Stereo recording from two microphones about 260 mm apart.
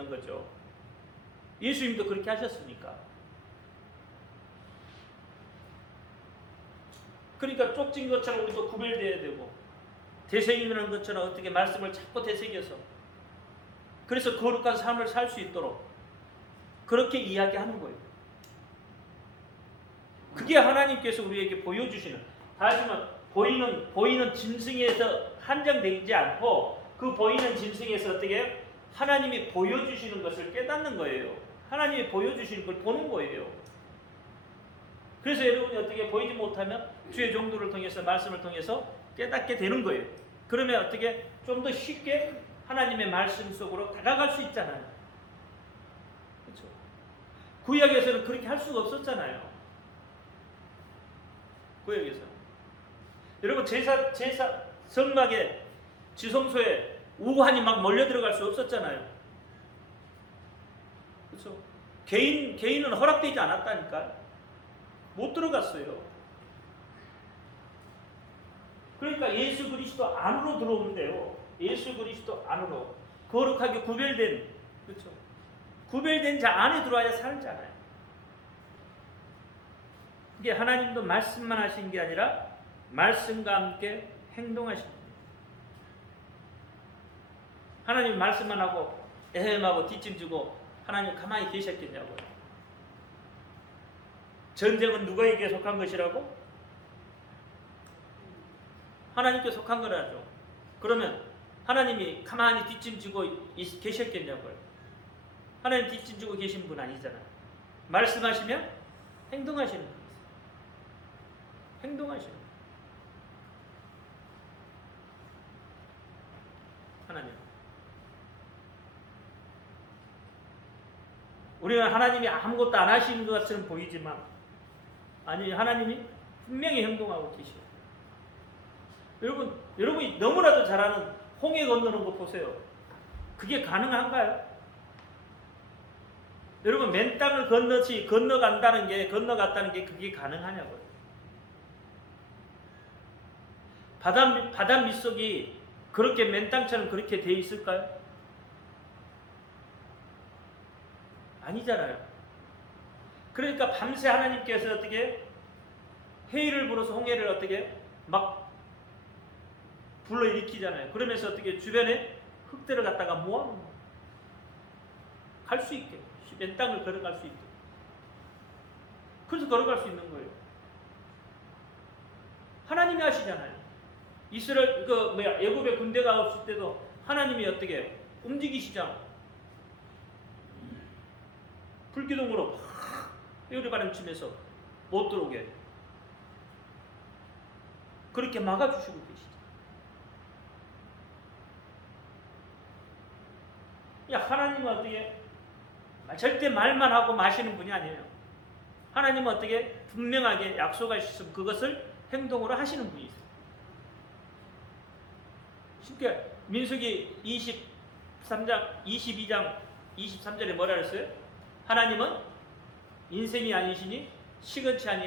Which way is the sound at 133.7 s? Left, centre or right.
Centre.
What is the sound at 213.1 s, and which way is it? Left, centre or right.
A man's voice, centre.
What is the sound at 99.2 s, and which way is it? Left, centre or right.
A man's voice, centre.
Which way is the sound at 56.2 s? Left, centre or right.
Centre.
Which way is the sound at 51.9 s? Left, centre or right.
Centre.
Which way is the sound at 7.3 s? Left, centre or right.
Centre.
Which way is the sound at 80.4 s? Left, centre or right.
Centre.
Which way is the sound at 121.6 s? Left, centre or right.
Centre.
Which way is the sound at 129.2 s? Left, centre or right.
Centre.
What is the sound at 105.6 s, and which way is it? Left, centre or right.
A man's voice, centre.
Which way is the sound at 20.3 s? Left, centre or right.
Centre.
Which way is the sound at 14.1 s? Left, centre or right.
Centre.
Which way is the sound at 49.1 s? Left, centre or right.
Centre.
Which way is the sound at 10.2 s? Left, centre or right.
Centre.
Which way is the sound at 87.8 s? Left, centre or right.
Centre.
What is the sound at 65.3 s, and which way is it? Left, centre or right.
A man's voice, centre.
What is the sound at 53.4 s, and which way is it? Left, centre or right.
A man's voice, centre.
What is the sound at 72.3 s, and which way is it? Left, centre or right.
A man's voice, centre.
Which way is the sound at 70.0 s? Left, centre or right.
Centre.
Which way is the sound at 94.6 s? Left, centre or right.
Centre.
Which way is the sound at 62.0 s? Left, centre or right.
Centre.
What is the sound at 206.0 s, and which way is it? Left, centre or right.
A man's voice, centre.